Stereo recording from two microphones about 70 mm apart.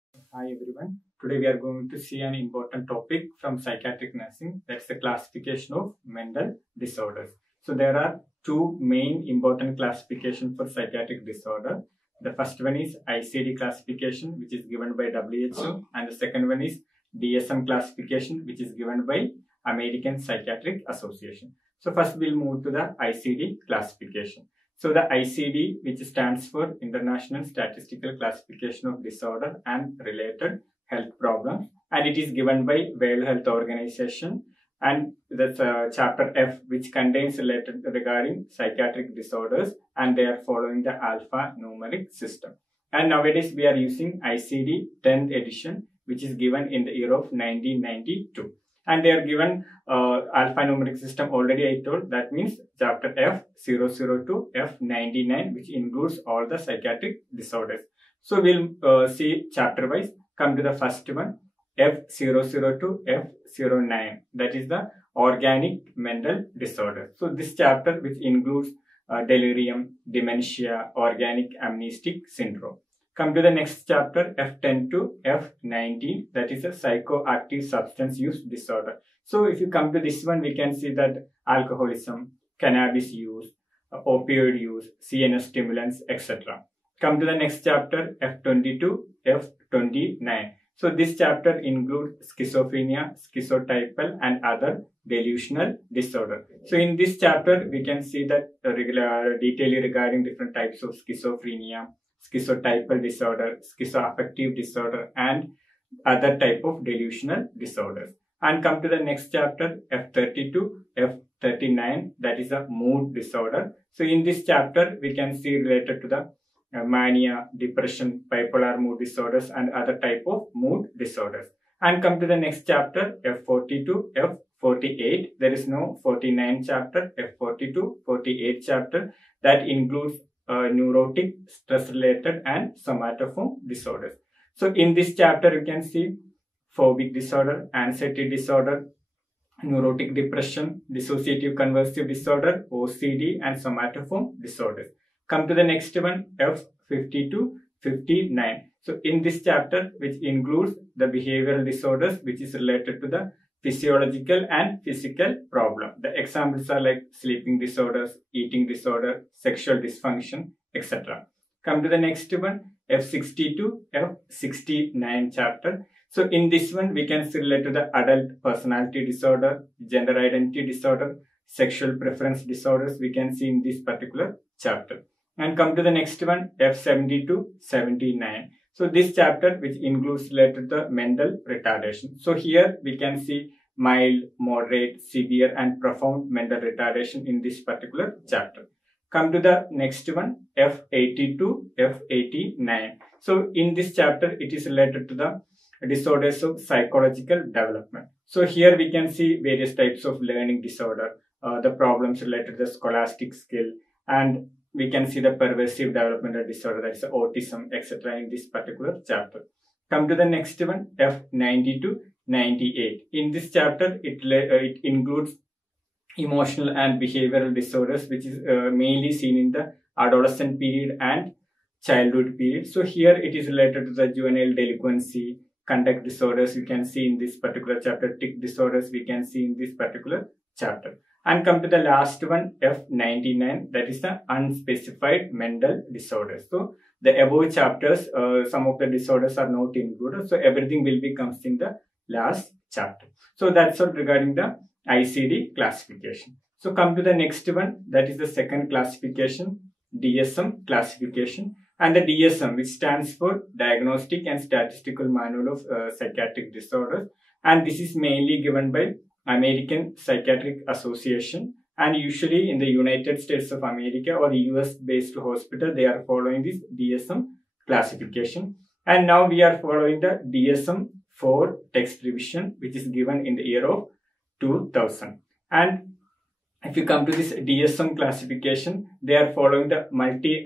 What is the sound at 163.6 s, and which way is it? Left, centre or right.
Speech, centre.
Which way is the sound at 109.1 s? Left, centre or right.
Centre.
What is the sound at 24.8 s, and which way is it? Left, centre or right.
Speech, centre.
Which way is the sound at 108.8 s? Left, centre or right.
Centre.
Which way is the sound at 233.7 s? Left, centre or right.
Centre.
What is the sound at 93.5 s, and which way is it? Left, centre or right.
Speech, centre.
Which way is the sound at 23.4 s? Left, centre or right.
Centre.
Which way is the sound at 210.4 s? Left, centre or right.
Centre.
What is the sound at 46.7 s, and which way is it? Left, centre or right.
Speech, centre.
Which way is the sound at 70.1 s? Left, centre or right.
Centre.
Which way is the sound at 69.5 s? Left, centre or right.
Centre.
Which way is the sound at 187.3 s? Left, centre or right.
Centre.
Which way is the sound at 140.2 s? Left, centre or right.
Centre.